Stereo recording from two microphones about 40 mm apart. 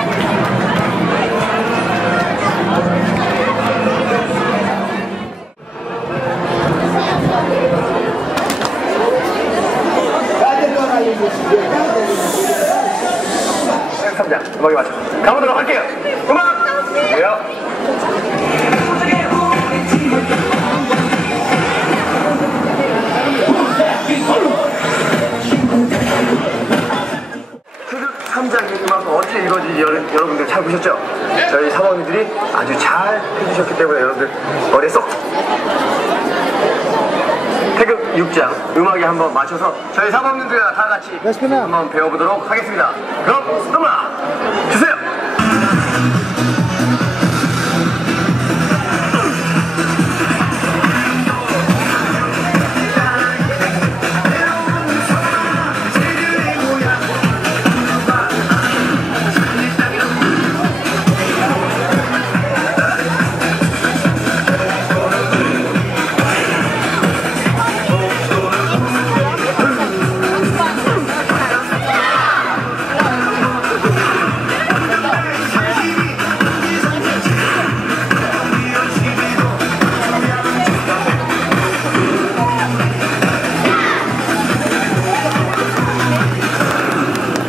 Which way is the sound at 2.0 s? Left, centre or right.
Centre.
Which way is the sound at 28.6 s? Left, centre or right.
Centre.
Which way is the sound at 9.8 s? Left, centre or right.
Centre.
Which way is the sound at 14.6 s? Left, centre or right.
Centre.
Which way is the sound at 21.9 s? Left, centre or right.
Centre.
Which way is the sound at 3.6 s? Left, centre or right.
Centre.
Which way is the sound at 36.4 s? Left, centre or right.
Centre.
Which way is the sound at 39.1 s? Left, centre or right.
Centre.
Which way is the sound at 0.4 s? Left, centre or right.
Centre.